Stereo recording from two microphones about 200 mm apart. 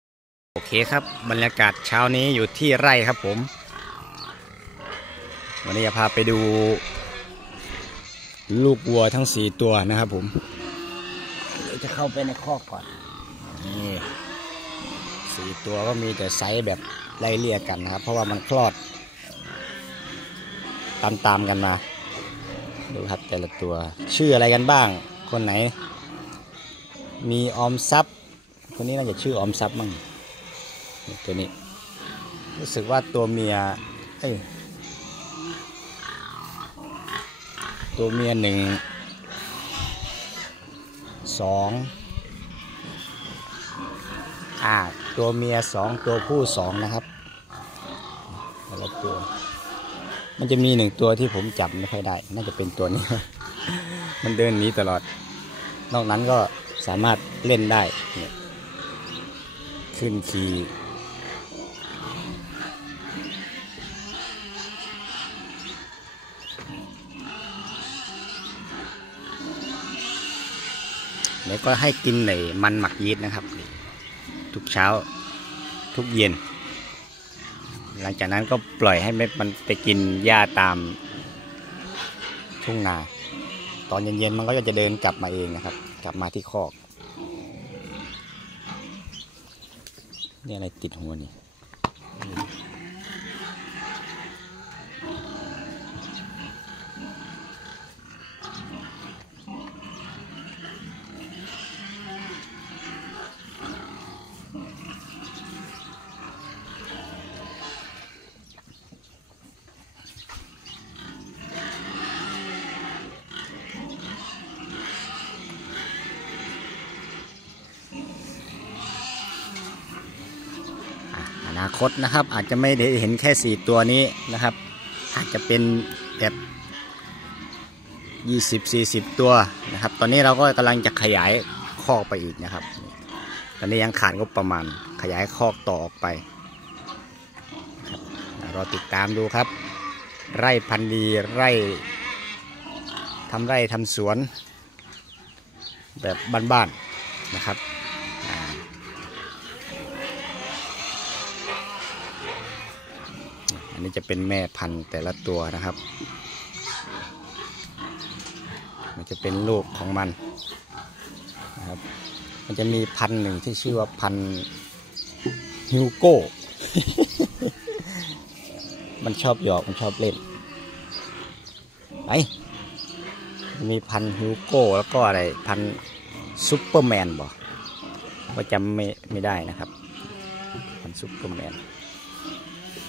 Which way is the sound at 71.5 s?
20° left (ahead or behind).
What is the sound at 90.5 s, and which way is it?
A man's voice, 25° left (ahead or behind).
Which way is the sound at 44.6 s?
15° left (ahead or behind).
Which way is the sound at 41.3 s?
30° left (ahead or behind).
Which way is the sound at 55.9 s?
20° left (ahead or behind).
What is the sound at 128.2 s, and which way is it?
Speech, 15° left (ahead or behind).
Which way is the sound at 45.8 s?
Centre (ahead or behind).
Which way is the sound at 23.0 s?
25° left (ahead or behind).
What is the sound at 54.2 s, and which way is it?
Speech, 10° left (ahead or behind).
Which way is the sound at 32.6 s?
20° left (ahead or behind).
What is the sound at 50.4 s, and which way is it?
Speech, 25° left (ahead or behind).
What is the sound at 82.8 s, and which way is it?
A man's voice, 20° left (ahead or behind).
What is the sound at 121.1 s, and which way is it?
Music, 15° left (ahead or behind).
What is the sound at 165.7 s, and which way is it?
Cricket, 25° left (ahead or behind).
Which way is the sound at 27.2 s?
25° left (ahead or behind).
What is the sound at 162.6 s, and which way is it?
Speech, 15° left (ahead or behind).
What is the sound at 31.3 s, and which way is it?
Speech, 25° left (ahead or behind).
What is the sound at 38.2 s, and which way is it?
Speech, 30° left (ahead or behind).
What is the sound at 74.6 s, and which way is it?
A man's voice, 5° left (ahead or behind).